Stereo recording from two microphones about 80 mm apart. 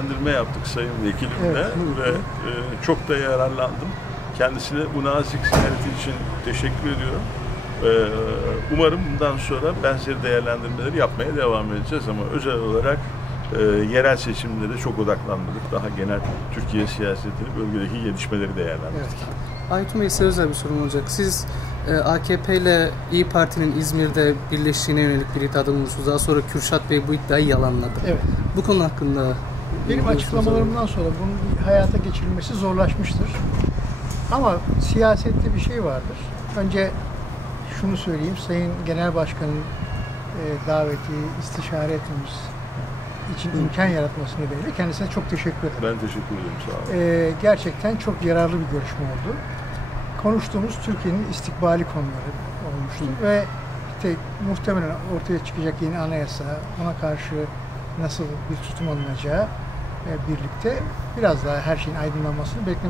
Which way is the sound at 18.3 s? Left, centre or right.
Centre.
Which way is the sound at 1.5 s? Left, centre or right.
Centre.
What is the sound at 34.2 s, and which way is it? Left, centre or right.
Speech, centre.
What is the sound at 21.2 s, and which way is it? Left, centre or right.
Speech, left.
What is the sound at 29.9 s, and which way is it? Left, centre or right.
Speech, centre.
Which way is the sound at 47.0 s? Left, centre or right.
Centre.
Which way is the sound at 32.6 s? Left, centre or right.
Centre.